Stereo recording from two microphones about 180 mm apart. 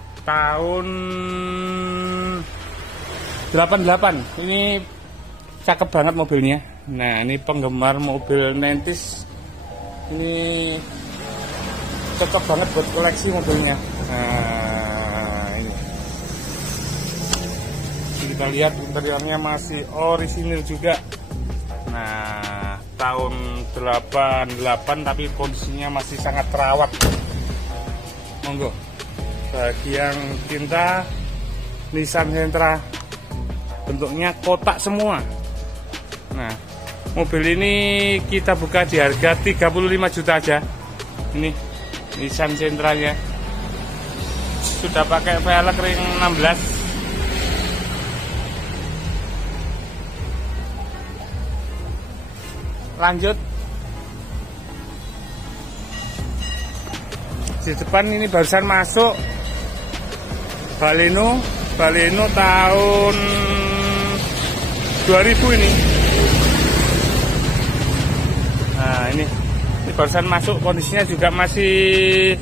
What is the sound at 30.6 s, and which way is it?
Speech, 15° right (ahead or behind).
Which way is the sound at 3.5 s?
30° right (ahead or behind).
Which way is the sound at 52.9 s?
20° right (ahead or behind).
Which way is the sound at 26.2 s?
15° right (ahead or behind).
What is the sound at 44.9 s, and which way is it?
Speech, centre (ahead or behind).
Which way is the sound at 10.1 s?
25° right (ahead or behind).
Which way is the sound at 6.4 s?
40° right (ahead or behind).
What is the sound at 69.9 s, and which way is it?
A man's voice, 10° right (ahead or behind).